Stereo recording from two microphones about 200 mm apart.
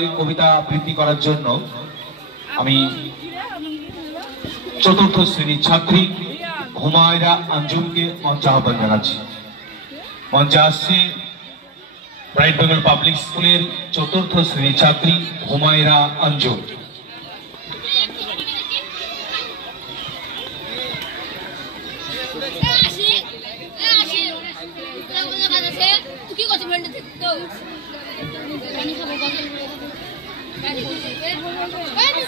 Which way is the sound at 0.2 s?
45° right (ahead or behind).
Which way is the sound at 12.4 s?
40° right (ahead or behind).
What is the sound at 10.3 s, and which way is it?
A man's voice, 40° right (ahead or behind).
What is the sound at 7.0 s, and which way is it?
A man's voice, 40° right (ahead or behind).